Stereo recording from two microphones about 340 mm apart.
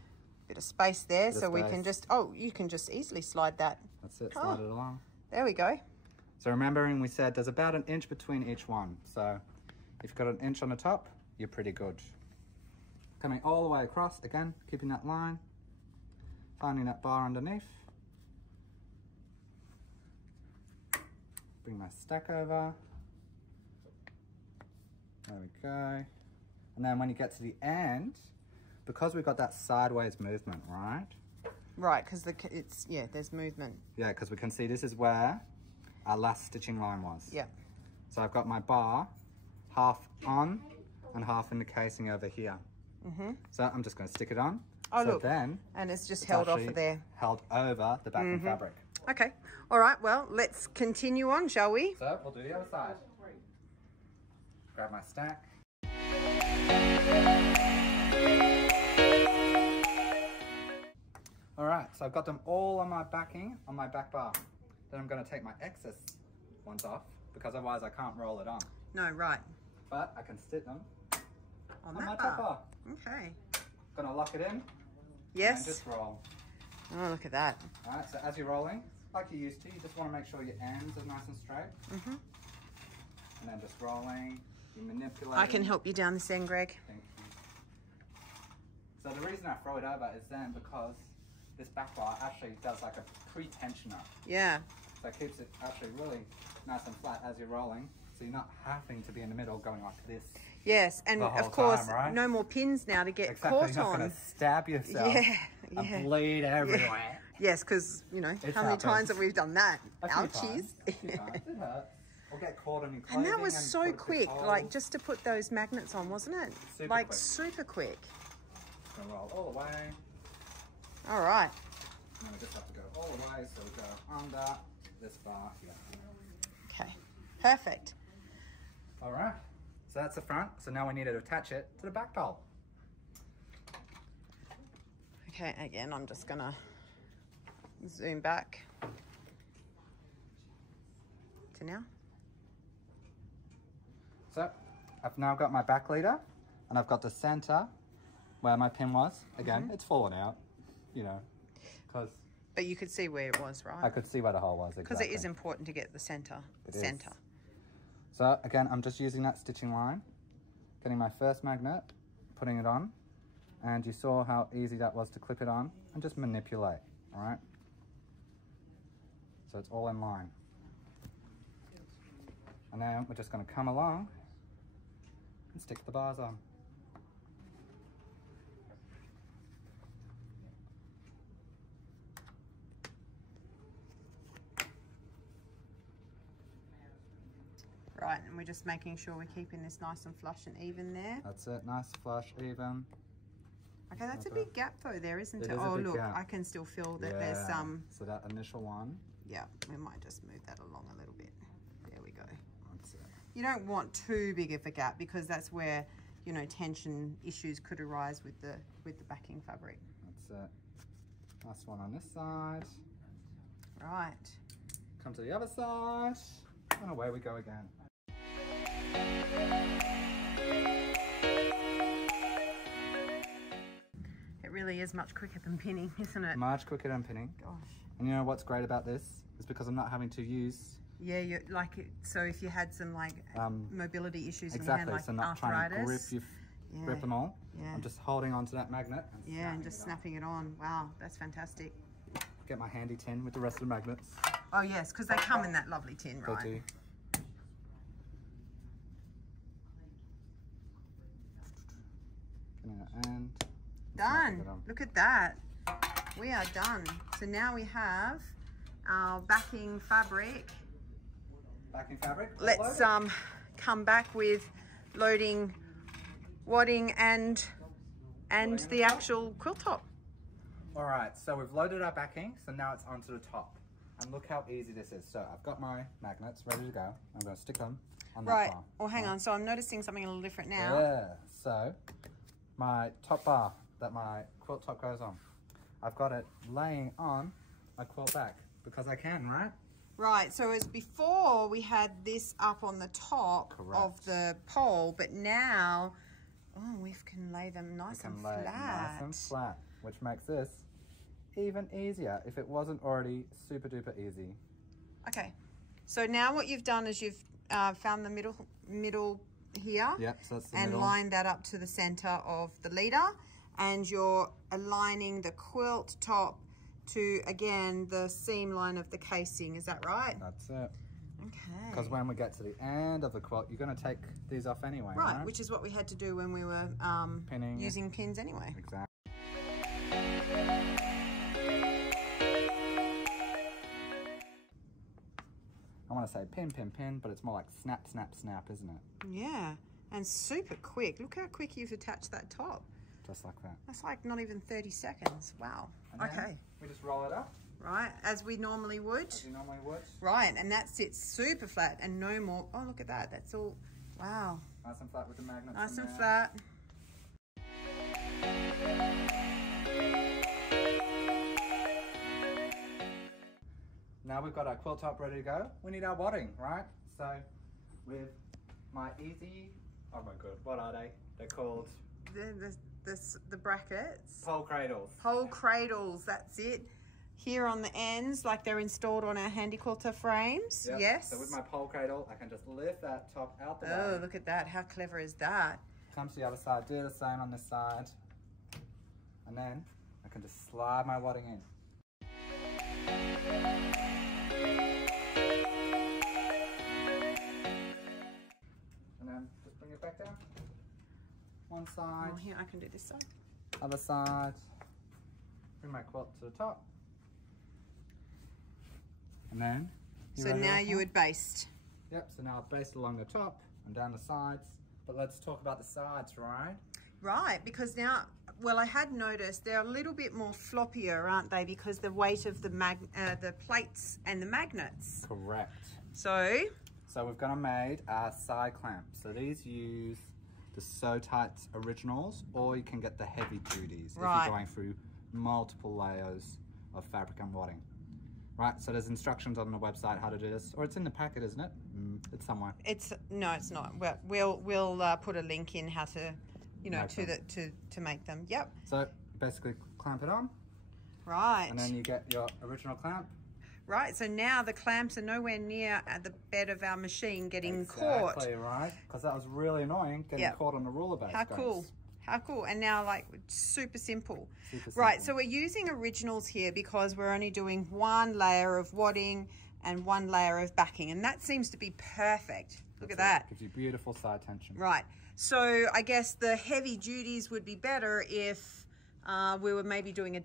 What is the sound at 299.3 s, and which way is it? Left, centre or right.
Speech, centre.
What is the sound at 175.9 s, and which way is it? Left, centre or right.
Speech, left.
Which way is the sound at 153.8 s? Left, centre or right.
Centre.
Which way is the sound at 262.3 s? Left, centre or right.
Centre.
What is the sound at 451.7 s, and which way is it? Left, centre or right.
A woman's voice, centre.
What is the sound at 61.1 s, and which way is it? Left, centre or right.
Speech, centre.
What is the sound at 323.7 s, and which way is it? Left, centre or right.
A woman's voice, centre.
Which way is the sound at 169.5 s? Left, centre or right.
Centre.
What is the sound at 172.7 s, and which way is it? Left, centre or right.
Speech, centre.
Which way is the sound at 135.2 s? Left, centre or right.
Centre.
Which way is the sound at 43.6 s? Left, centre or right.
Centre.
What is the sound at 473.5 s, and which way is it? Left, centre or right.
Speech, centre.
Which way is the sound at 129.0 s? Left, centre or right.
Left.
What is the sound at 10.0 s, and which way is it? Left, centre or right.
Speech, centre.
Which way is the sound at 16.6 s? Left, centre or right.
Centre.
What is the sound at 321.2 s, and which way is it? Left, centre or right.
Speech, centre.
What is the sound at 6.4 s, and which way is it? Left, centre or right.
Speech, centre.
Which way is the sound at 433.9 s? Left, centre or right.
Centre.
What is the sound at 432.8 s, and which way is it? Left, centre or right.
Speech, centre.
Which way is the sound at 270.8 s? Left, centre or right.
Centre.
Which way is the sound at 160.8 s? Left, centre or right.
Centre.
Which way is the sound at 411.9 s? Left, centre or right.
Centre.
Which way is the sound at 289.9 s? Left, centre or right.
Centre.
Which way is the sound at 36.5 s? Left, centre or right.
Centre.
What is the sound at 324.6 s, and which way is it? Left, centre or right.
Speech, centre.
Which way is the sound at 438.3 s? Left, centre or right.
Centre.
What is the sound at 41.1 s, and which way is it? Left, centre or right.
Speech, centre.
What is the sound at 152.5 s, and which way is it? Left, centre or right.
Speech, centre.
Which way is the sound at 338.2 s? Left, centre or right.
Centre.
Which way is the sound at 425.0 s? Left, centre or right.
Centre.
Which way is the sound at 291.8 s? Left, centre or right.
Right.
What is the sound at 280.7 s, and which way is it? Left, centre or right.
Speech, centre.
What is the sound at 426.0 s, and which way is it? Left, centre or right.
Speech, centre.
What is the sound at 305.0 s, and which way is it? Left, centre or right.
A woman's voice, centre.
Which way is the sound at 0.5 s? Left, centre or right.
Centre.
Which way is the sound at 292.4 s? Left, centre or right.
Centre.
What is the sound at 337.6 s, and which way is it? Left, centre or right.
A woman's voice, centre.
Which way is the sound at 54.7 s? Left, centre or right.
Centre.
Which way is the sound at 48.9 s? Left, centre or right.
Centre.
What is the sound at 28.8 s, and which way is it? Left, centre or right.
Speech, centre.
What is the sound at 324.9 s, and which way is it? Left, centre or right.
Speech, centre.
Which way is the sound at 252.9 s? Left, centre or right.
Centre.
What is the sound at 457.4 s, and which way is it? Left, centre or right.
Speech, centre.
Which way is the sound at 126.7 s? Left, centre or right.
Centre.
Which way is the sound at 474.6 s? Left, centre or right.
Centre.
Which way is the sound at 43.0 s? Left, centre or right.
Centre.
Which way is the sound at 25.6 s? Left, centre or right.
Centre.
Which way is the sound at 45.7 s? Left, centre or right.
Centre.